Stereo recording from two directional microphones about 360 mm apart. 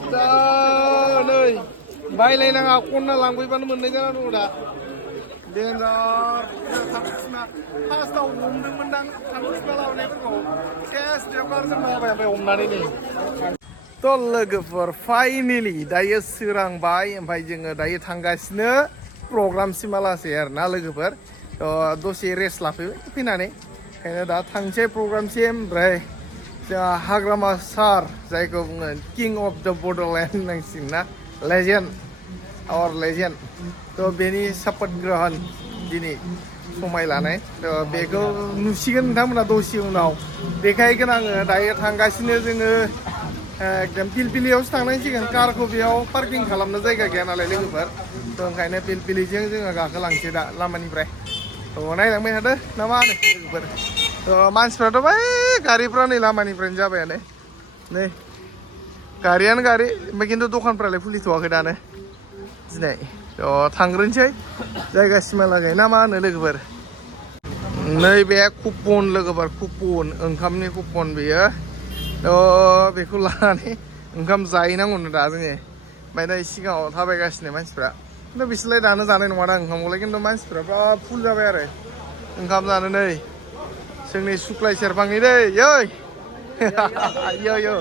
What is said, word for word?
दा नै बायलायनाङा खनना लांफैबानो मोननाय जाना दङ दा देन्जार थांखुसिना फार्स्टआव हमदोंमोनदां थांखुसिना लाबोनायफोरखौ केस देवगार जों माबाय ओमफ्राय हमनानै नै थ' लोगोफोर फाइनेलि दायो सोरांबाय ओमफ्राय जोङो दायो थांगासिनो प्रग्रामसिमालासै आरो ना लोगोफोर थ' दसे रेस्ट लाफैबाय फैनानै ओंखायनो दा थांसै प्रग्रामसिम ओमफ्राय जोंहा हाग्रामा सार जायखौ बुङो किं अफ द बड'लेण्ड होननांसिगोन ना लेजेन्ड आवार लेजेन्ड थ' बेनि शपथ ग्रहण दिनै समाय लानाय थ' बेखौ नुसिगोन नोंथांमोना दसे उनाव देखायगोन आङो दायो थांगासिनो जोङो एकदम पिलपिलियावसो थांनांसिगोन कारखौ बेयाव पार्किं खालामनो जायगा गैया नालाय लोगोफोर थ' ओंखायनो पिलपिलिजों जोङो गाखोलांसै दा लामानिफ्राय थ' नायलांबाय थादो ना मा होनो लोगोफोर थ' मानसिफ्राथ' बै गारिफ्रा नै लामानिफ्रायनो जाबायानो नै गारियानो गारि ओमफ्राय खिन्थु दखानफ्रालाय खुलिथ'वाखै दानो दिनै थ' थांग्रोनोसै जायगासिमहालागै ना मा होनो लोगोफोर नैबे कुपन लोगोफोर कुपन ओंखामनि कुपन बेयो थ' बेखौ लानानै ओंखाम जाहैनांगौनो दा जोङो ओमफ्राय नै सिगाङाव थाबायगासिनो मानसिफ्रा खिन्थु बिसोरलाय दानो जानाय नङा दा ओंखामखौलाय खिन्थु मानसिफ्रा बिराद फुल जाबाय आरो ओंखाम जानो नै जोंनि सुक्लाय सेरफांनि दैयै यो यो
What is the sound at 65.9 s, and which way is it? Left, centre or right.
Speech, centre.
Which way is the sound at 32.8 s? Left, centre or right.
Centre.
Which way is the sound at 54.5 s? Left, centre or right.
Centre.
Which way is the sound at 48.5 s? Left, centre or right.
Centre.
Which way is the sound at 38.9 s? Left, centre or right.
Centre.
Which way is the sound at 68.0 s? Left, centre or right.
Centre.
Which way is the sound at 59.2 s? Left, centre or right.
Centre.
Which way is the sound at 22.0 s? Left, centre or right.
Centre.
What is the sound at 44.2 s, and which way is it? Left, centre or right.
Speech, centre.